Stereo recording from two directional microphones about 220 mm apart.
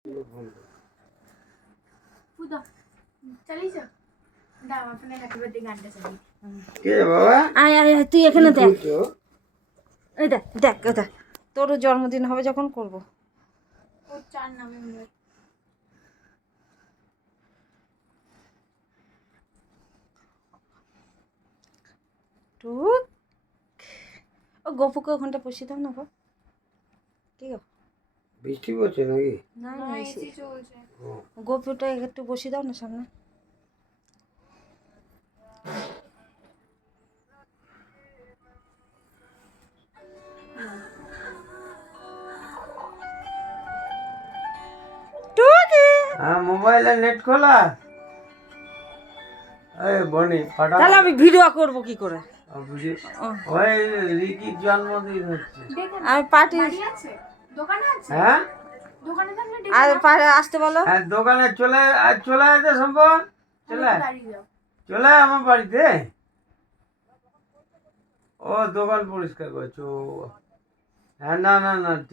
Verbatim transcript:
তুই এখানে দেখ, এই দেখ দেখ দেখ তোর জন্মদিন হবে যখন করবো। চার নভেম্বর টুক ও গপুকে ওখানটা বসিয়ে দাও না গো। কি গো বৃষ্টি পড়ছে নাকি? না না এসি চলছে। গপুটা একটু বসিয়ে দাও না সামনে। মোবাইলে নেট খোলা? এই বনি ফাটা তাহলে আমি ভিডিও করব কি করে? ওই রিকির জন্মদিন হচ্ছে, আমি পার্টি আছে দোকানে আছে। হ্যাঁ দোকানে থাকলে আর পারে আসতে বলো। হ্যাঁ দোকানে চলে আজ চলে আসতে সম্ভব? চলে চলে আমার বাড়িতে। ও দোকান পরিষ্কার করছো? হ্যাঁ না না না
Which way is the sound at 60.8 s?
15° right (ahead or behind).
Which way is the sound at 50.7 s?
10° left (ahead or behind).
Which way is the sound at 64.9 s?
15° right (ahead or behind).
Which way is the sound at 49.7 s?
15° right (ahead or behind).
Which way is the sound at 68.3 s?
15° right (ahead or behind).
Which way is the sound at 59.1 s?
20° left (ahead or behind).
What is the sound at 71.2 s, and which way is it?
Speech, 20° right (ahead or behind).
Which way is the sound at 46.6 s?
15° right (ahead or behind).